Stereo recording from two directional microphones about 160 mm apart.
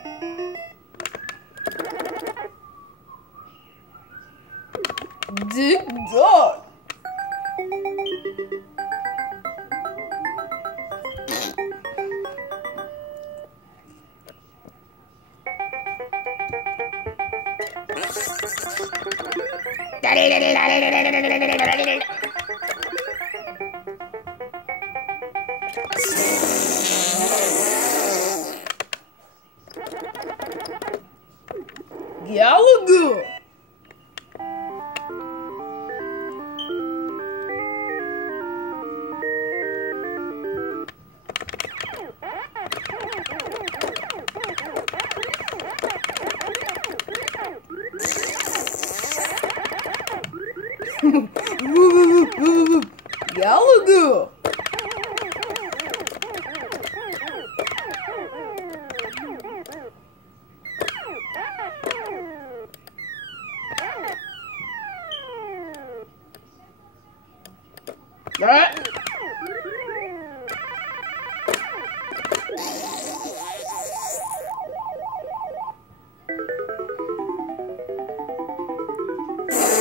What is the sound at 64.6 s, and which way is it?
Theremin, 25° right (ahead or behind).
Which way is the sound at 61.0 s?
25° right (ahead or behind).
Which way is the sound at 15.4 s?
25° right (ahead or behind).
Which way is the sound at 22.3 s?
25° right (ahead or behind).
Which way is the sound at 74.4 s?
20° right (ahead or behind).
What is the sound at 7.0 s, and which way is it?
Music, 30° right (ahead or behind).